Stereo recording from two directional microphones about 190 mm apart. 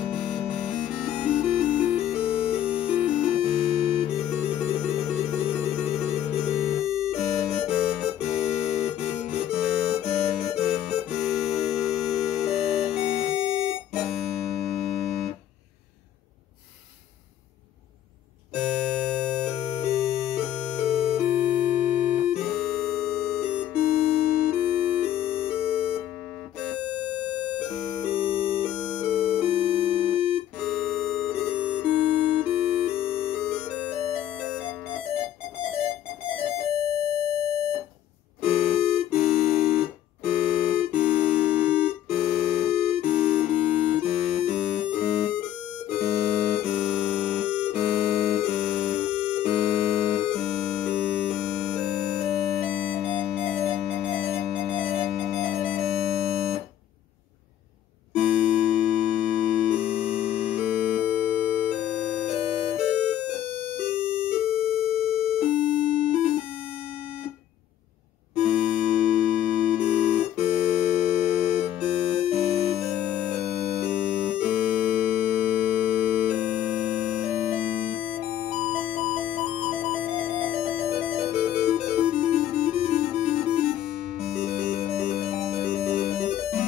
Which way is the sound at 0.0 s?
Centre (ahead or behind).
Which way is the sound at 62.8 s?
5° right (ahead or behind).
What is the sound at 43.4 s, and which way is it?
Music, 5° right (ahead or behind).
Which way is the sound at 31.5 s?
5° right (ahead or behind).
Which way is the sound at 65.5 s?
45° left (ahead or behind).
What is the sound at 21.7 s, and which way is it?
Music, 5° right (ahead or behind).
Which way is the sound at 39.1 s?
Centre (ahead or behind).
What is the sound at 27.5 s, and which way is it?
Music, centre (ahead or behind).